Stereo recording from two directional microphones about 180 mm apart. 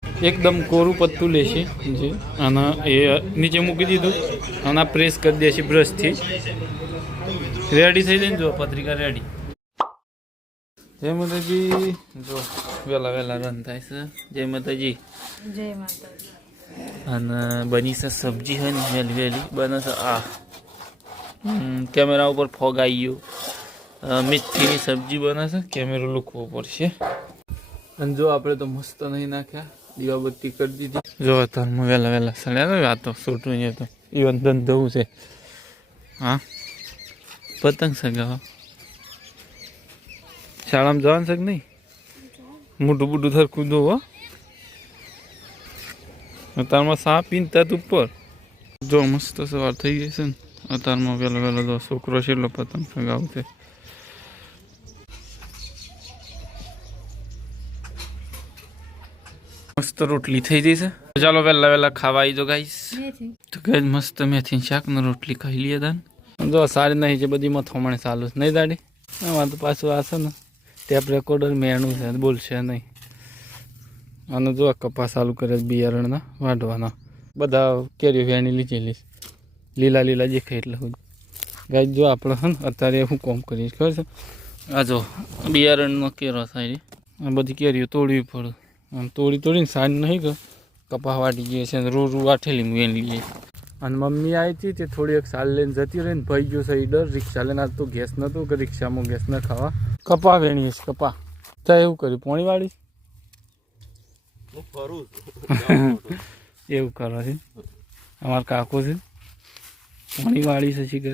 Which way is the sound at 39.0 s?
35° right (ahead or behind).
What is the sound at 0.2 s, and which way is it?
A man's voice, 10° right (ahead or behind).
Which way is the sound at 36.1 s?
20° right (ahead or behind).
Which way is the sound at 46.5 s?
5° right (ahead or behind).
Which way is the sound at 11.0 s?
5° right (ahead or behind).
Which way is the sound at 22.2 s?
5° right (ahead or behind).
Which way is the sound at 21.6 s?
5° right (ahead or behind).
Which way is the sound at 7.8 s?
10° right (ahead or behind).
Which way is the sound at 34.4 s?
10° right (ahead or behind).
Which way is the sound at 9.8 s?
Centre (ahead or behind).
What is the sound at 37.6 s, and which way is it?
A man's voice, 10° left (ahead or behind).